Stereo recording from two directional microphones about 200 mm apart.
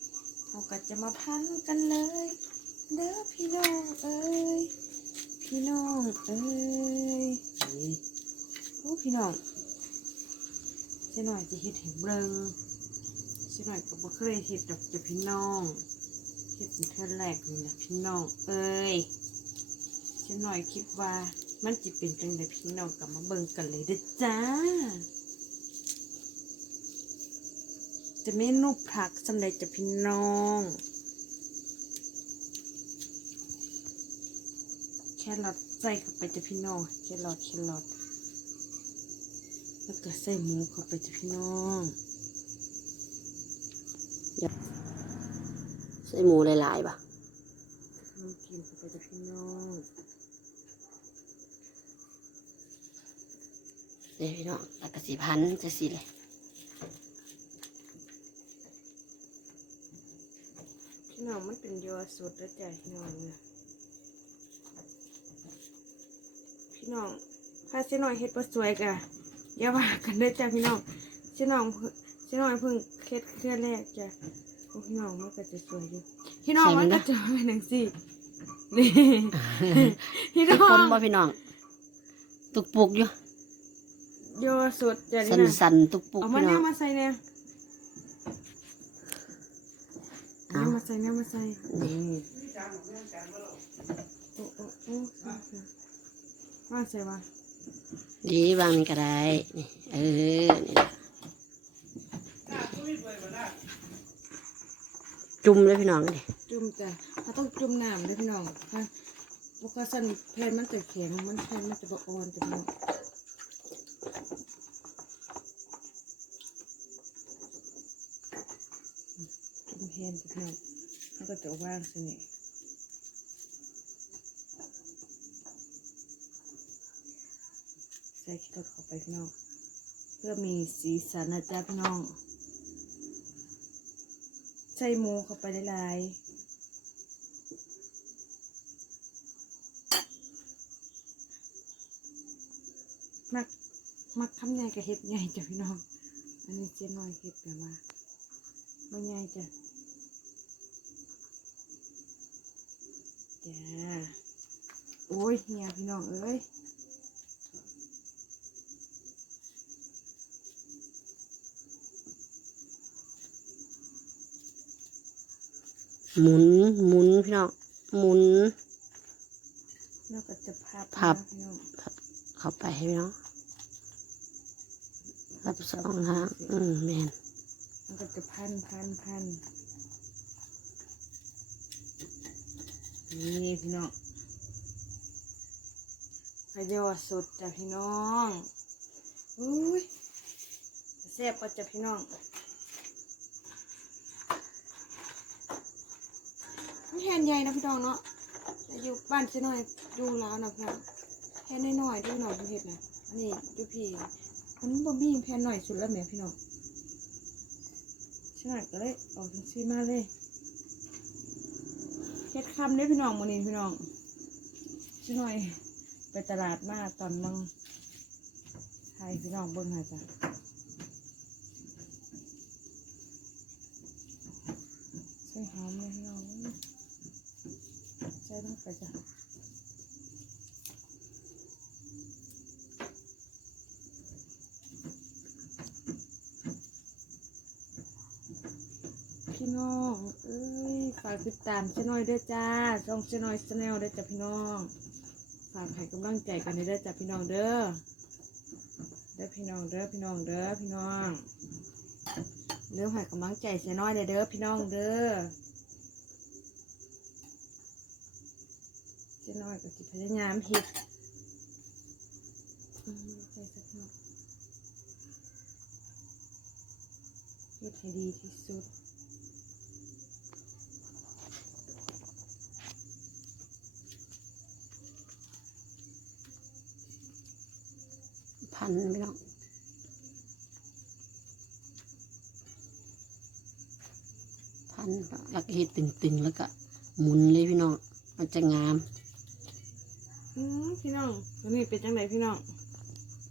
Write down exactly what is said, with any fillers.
เราก็จะมาพันกันเลยเด้อพี่น้องเอ้ยพี่น้องเอ้ยโอ้พี่น้องเจ้าหน่อยจะเฮ็ดให้เบิ่งเจ้าหน่อยก็บ่เคยเฮ็ดดอกจ้ะพี่น้องเฮ็ดเป็นเทื่อแรกนี่ล่ะพี่น้องเอ้ยเจ้าหน่อยคิดว่ามันจะเป็นจังได๋พี่น้องก็มาเบิ่งกันเลยเด้อจ้าจะเมนูผักสำเร็จจ้ะพี่น้องแครอทใส่เข้าไปจ้ะพี่น้องแครอทแครอทแล้วก็ใส่หมูเข้าไปจ้ะพี่น้องใส่หมูหลายๆป่ะน้ำกินเข้าไปจ้ะพี่น้องเดี๋ยวพี่น้องแล้วก็สีพันจะสีเลยพี่น้องมันเป็นยอสดแล้วจ้ะพี่น้องนะพี่น้องถ้าเจ้าหน่อยเฮ็ดบ่สวยกะอย่าว่ากันเด้อจ้ะพี่น้องเจ้าน้องเจ้าหน่อยเพิ่งเฮ็ดเทื่อแรกจ้ะพี่น้องมันก็จะสวยอยู่พี่น้องมันก็จะเป็นจังซี่นี่พี่น้องคนบ่พี่น้องตุกปุกอยู่ยอสดจ้ะนี่นะสั่นๆตุกปุกพี่น้องเอามามาใส่แน่เอามาใส่เอามาใส่นี่โอ้โอ้โอ้วางใส่วะดีวางนี่ก็ได้นี่เออนี่จุ่มเลยพี่น้องดิจุ่มจ้ะเราต้องจุ่มน้ำเลยพี่น้องค่ะเพราะว่าสั่นแผ่นมันจะแข็งมันแผ่นมันจะบอ่อนจ้ะพี่น้องจุ่มแผ่นพี่น้องแล้วก็จะวางใส่นี่ใส่แครอทเข้าไปพี่น้องเพื่อมีสีสันนะจ๊ะพี่น้องใส่หมูเข้าไปหลายๆมักมักคำใหญ่กับเห็ดใหญ่จ้ะพี่น้องอันนี้เจ๊น้อยเห็ดแบบว่าไม่ใหญ่จ้ะจ้าโอ้ยเฮียพี่น้องเอ้ยหมุนหมุนพี่น้องหมุนแล้วก็จะพับพับเข้าไปให้พี่น้องพับสองครั้งอืมแมนแล้วก็จะพันพันพันนี่พี่น้องไข่ยอสดจ้ะพี่น้องอุ้ยแซ่บก็จ้ะพี่น้องแผ่นใหญ่นะพี่น้องเนาะจะอยู่บ้านเสียหน่อยดูแล้วนะพี่น้องแผ่นน้อยๆดูหน่อยดูเห็ดนะอันนี้ดูพี่อันนี้บะหมี่แผ่นหน่อยสุดแล้วแม่พี่น้องเสียหน่อยก็เลยออกทั้งซีมาเลยเห็ดคำได้พี่น้องมื้อนี้พี่น้องเสียหน่อยไปตลาดมาตอนมังไทยพี่น้องเบิ่งหาจ้ะใส่หอมเลยพี่น้องใส่ลงไปจ้ะพี่น้องเอ้ยฝากติดตามเจ้าน้อยด้วยจ้าช่องเจ้าน้อยชาแนลด้วยจ้ะพี่น้องฝากให้กำลังใจกันด้วยจ้ะพี่น้องเด้อเด้อพี่น้องเด้อพี่น้องเด้อพี่น้องเรื่องให้กำลังใจเจ้าน้อยเลยเด้อพี่น้องเด้อเจ้าน้อยก็จะพยายามเฮ็ดใส่สักหน่อยเฮ็ดให้ดีที่สุดพันไม่ต้องพันแล้วก็เฮ็ดตึงๆแล้วก็หมุนเลยพี่น้องมันจะงามอืมพี่น้องวันนี้เป็นจังไหนพี่น้อง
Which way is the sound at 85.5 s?
15° right (ahead or behind).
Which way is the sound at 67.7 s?
15° left (ahead or behind).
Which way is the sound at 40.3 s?
20° left (ahead or behind).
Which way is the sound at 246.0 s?
20° left (ahead or behind).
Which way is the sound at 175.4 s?
15° right (ahead or behind).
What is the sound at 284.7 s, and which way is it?
Speech, 25° right (ahead or behind).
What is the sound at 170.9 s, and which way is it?
Speech, 15° right (ahead or behind).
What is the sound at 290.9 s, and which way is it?
Speech, 25° left (ahead or behind).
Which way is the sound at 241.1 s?
20° left (ahead or behind).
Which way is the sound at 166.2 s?
10° right (ahead or behind).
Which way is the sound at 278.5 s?
25° right (ahead or behind).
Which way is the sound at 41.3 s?
15° left (ahead or behind).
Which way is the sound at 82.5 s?
15° right (ahead or behind).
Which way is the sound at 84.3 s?
15° left (ahead or behind).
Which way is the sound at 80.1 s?
20° left (ahead or behind).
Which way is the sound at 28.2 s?
15° left (ahead or behind).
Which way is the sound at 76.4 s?
25° left (ahead or behind).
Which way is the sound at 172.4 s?
15° right (ahead or behind).